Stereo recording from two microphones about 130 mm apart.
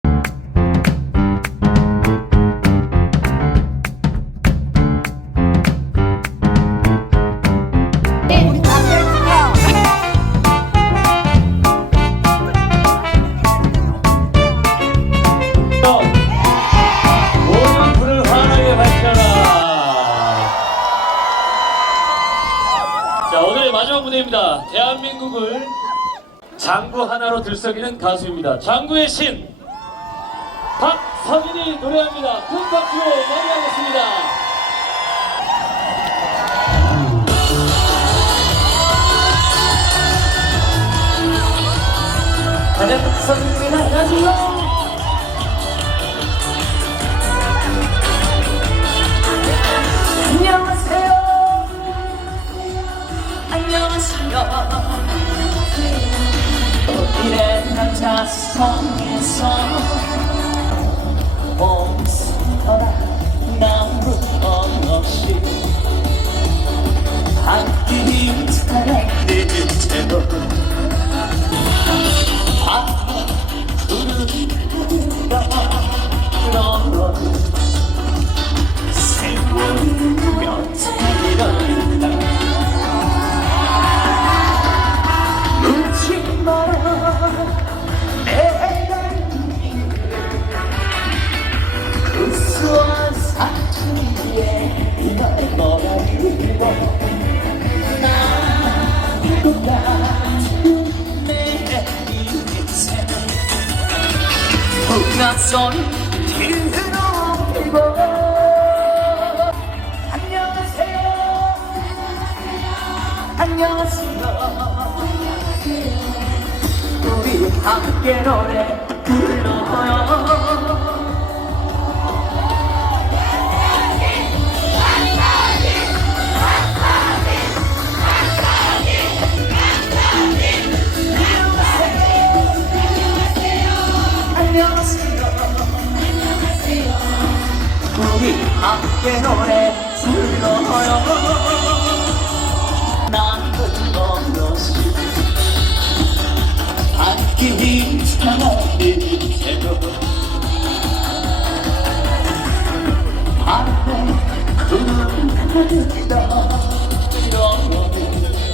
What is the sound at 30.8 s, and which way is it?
Speech, 35° left (ahead or behind).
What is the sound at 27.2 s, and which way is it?
A man's voice, 25° left (ahead or behind).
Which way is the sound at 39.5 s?
35° left (ahead or behind).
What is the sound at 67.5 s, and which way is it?
Music, 30° left (ahead or behind).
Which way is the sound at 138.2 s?
10° left (ahead or behind).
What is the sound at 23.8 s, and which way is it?
A man's voice, 50° left (ahead or behind).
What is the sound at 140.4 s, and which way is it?
Music, 20° left (ahead or behind).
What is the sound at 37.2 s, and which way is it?
Music, 55° left (ahead or behind).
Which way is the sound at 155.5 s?
20° left (ahead or behind).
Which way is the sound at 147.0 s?
45° right (ahead or behind).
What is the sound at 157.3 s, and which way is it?
Music, 45° left (ahead or behind).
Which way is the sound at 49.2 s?
10° left (ahead or behind).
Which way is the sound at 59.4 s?
25° left (ahead or behind).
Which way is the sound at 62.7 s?
55° left (ahead or behind).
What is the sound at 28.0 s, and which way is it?
A man's voice, 40° left (ahead or behind).